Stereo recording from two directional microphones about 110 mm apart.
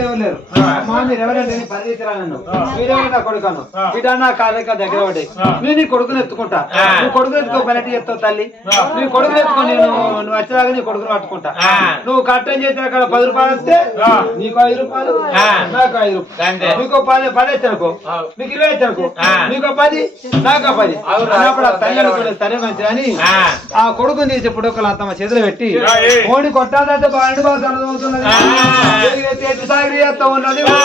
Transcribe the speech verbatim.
ఎవరంటే పని చేసిరా నన్ను మీరేమో నా కొడుకాను బిడ్డ నా కాదక దగ్గర పడ్డాయి నేను నీ కొడుకుని ఎత్తుకుంటా నువ్వు కొడుకుని ఎత్తుకోమన్నట్టు చెప్తావు తల్లి నీ కొడుకుని ఎత్తుకో నేను నువ్వు వచ్చేదాకా నీ కొడుకుని పట్టుకుంటా నువ్వు కట్టం చేసిన అక్కడ పది రూపాయలు వస్తే నీకు ఐదు రూపాయలు నాకు ఐదు రూపాయలు నీకు పది పది వచ్చనుకో నీకు ఇరవై వచ్చనుకో నీకు పది నాకు పది అప్పుడు ఆ తల్లి అనుకునే సరే మంచిది అని ఆ కొడుకుని తీసి పుడకలు అంతమ్మ చేతులు పెట్టి ఓడి కొట్టాలంటే బాగా బాగా చదువుతున్నది ఉన్నది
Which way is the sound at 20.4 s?
10° left (ahead or behind).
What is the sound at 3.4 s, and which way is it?
A man's voice, 20° left (ahead or behind).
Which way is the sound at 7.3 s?
20° left (ahead or behind).